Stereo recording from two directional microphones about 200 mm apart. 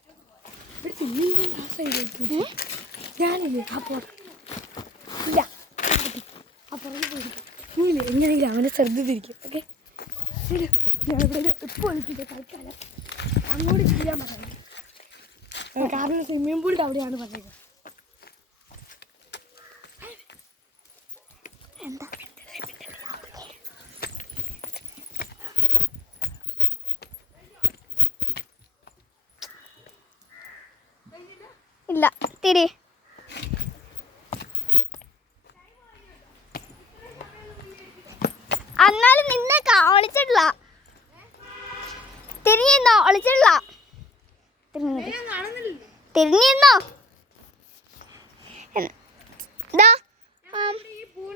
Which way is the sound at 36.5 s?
50° left (ahead or behind).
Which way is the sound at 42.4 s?
5° left (ahead or behind).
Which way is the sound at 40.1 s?
5° left (ahead or behind).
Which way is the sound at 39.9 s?
25° left (ahead or behind).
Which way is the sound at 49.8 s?
35° right (ahead or behind).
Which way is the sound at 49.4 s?
45° right (ahead or behind).